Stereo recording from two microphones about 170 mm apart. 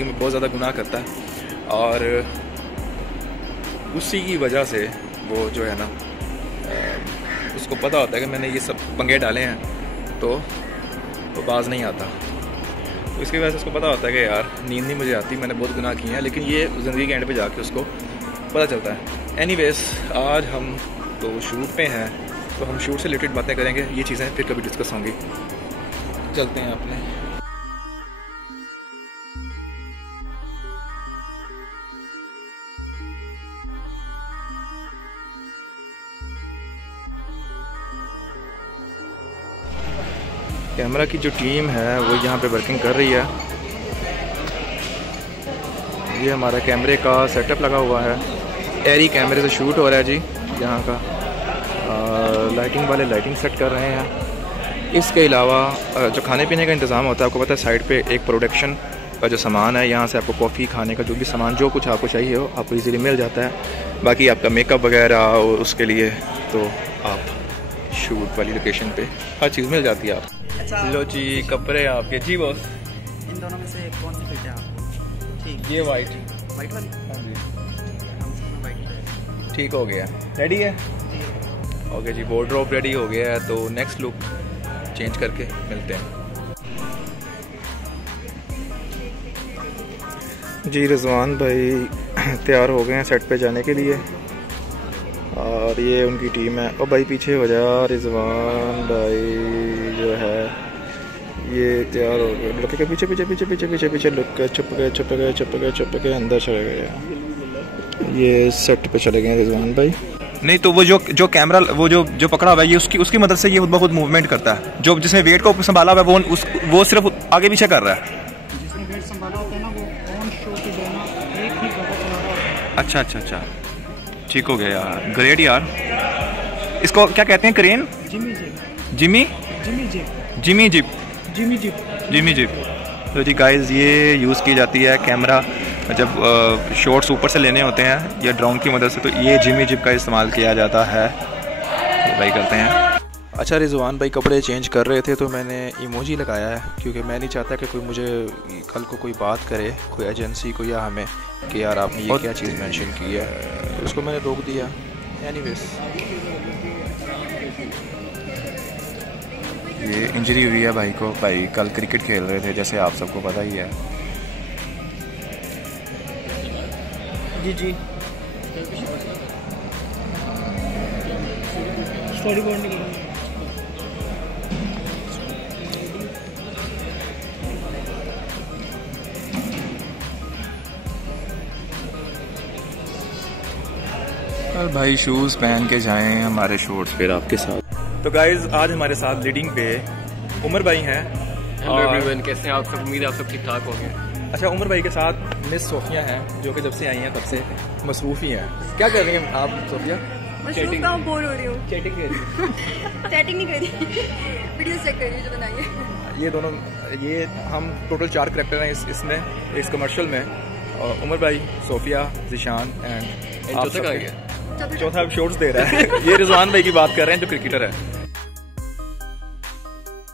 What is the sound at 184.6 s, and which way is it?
Speech, 25° right (ahead or behind).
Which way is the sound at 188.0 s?
15° left (ahead or behind).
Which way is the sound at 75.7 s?
25° left (ahead or behind).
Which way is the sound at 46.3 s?
15° right (ahead or behind).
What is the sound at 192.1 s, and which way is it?
Music, 5° right (ahead or behind).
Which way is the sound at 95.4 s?
15° right (ahead or behind).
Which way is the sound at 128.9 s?
10° right (ahead or behind).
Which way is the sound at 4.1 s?
Centre (ahead or behind).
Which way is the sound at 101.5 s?
15° right (ahead or behind).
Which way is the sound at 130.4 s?
10° right (ahead or behind).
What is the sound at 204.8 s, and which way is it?
A woman's voice, 20° right (ahead or behind).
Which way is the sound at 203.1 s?
45° right (ahead or behind).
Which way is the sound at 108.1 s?
60° right (ahead or behind).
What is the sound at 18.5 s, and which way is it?
Speech, 5° left (ahead or behind).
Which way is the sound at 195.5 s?
30° left (ahead or behind).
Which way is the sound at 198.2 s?
20° left (ahead or behind).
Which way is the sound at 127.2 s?
10° right (ahead or behind).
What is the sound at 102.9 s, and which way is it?
Speech, 20° right (ahead or behind).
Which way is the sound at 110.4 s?
15° right (ahead or behind).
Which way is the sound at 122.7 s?
10° right (ahead or behind).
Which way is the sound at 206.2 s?
20° left (ahead or behind).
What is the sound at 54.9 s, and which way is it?
Speech, 20° right (ahead or behind).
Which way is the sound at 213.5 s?
Centre (ahead or behind).